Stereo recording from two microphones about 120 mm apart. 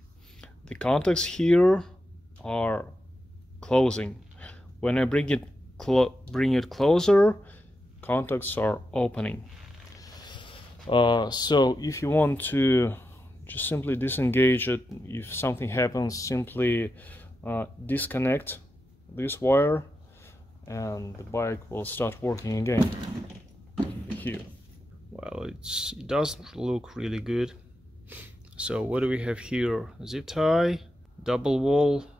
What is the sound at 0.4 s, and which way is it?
Speech, 5° left (ahead or behind).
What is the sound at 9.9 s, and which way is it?
Speech, 35° left (ahead or behind).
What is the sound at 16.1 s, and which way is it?
Speech, 25° left (ahead or behind).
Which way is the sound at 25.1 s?
5° right (ahead or behind).